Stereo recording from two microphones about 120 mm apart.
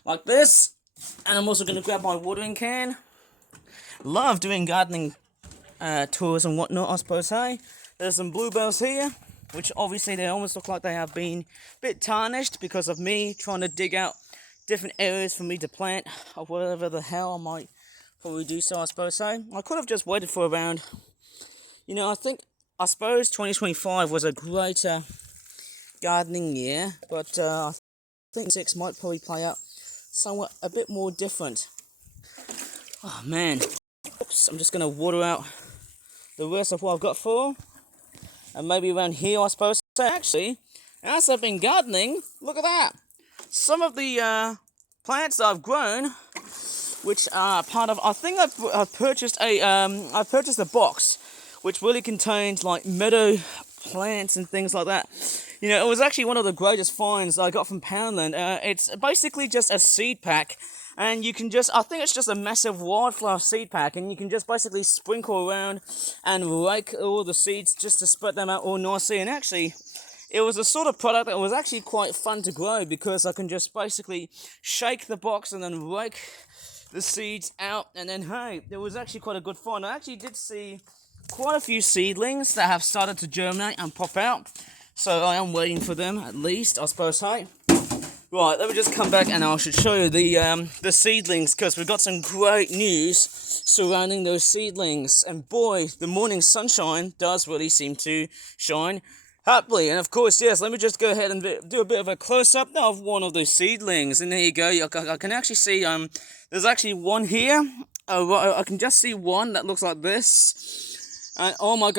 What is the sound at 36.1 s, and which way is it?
Speech, 40° left (ahead or behind).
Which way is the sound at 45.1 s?
5° left (ahead or behind).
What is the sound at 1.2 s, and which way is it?
Speech, 35° left (ahead or behind).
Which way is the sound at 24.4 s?
45° left (ahead or behind).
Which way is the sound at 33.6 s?
75° right (ahead or behind).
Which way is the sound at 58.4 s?
5° left (ahead or behind).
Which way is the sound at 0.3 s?
25° left (ahead or behind).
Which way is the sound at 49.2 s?
5° right (ahead or behind).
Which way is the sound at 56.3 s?
25° left (ahead or behind).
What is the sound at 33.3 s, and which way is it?
Speech, 15° right (ahead or behind).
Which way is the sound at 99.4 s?
45° left (ahead or behind).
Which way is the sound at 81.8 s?
5° left (ahead or behind).